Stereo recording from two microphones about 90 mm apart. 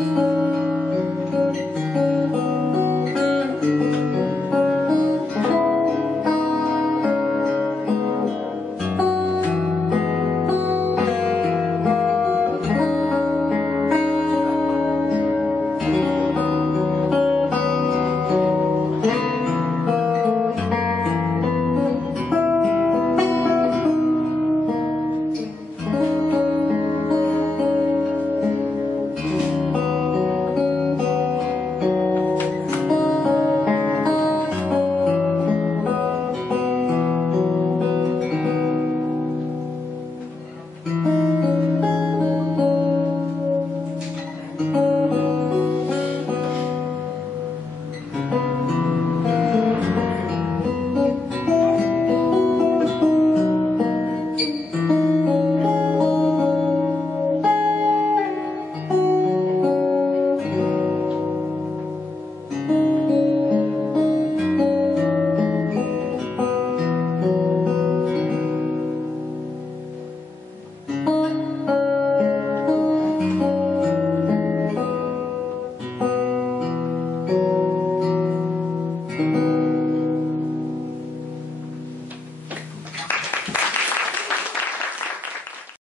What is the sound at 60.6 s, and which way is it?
Music, 15° right (ahead or behind).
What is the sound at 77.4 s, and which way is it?
Music, 20° right (ahead or behind).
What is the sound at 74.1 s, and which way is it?
Music, 20° right (ahead or behind).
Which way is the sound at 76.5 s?
15° right (ahead or behind).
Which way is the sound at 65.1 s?
15° left (ahead or behind).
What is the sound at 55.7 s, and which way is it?
Music, 15° right (ahead or behind).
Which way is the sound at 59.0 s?
20° right (ahead or behind).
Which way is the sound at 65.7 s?
15° right (ahead or behind).